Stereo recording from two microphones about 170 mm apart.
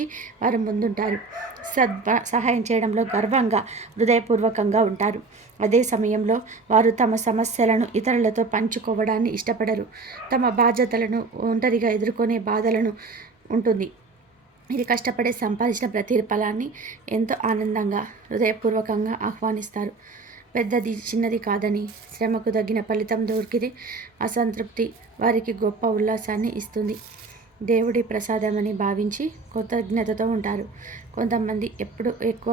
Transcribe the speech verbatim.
వారు ముందుంటారు. సద్భ సహాయం చేయడంలో గర్వంగా హృదయపూర్వకంగా ఉంటారు. అదే సమయంలో వారు తమ సమస్యలను ఇతరులతో పంచుకోవడాన్ని ఇష్టపడరు. తమ బాధ్యతలను ఒంటరిగా ఎదుర్కొనే బాధలను ఉంటుంది. ఇది కష్టపడే సంపాదించిన ప్రతిఫలాన్ని ఎంతో ఆనందంగా హృదయపూర్వకంగా ఆహ్వానిస్తారు. పెద్దది చిన్నది కాదని, శ్రమకు తగిన ఫలితం దొరికితే అసంతృప్తి వారికి గొప్ప ఉల్లాసాన్ని ఇస్తుంది. దేవుడి ప్రసాదమని భావించి కృతజ్ఞతతో ఉంటారు. కొంతమంది ఎప్పుడు ఎక్కువ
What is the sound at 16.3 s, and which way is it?
A woman's voice, 50° right (ahead or behind).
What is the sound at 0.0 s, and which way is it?
A woman's voice, 50° right (ahead or behind).